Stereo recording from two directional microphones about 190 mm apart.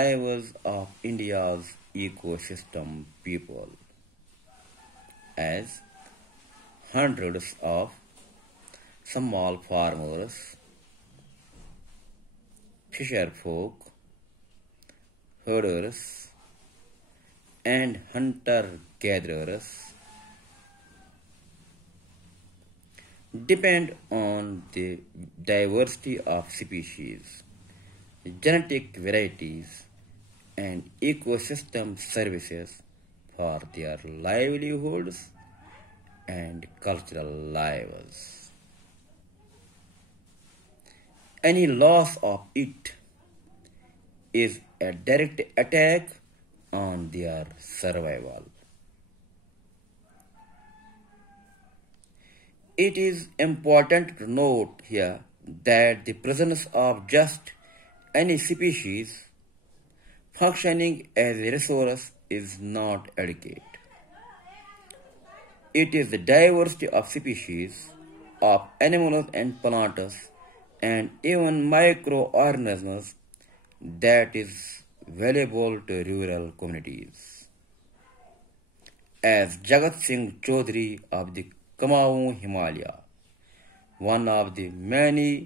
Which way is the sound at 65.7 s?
50° right (ahead or behind).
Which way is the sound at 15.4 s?
50° right (ahead or behind).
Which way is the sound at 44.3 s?
50° right (ahead or behind).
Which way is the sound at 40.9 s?
50° right (ahead or behind).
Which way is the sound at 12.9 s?
50° right (ahead or behind).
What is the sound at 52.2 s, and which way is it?
Speech, 50° right (ahead or behind).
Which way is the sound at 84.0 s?
50° right (ahead or behind).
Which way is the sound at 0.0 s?
50° right (ahead or behind).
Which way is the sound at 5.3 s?
50° right (ahead or behind).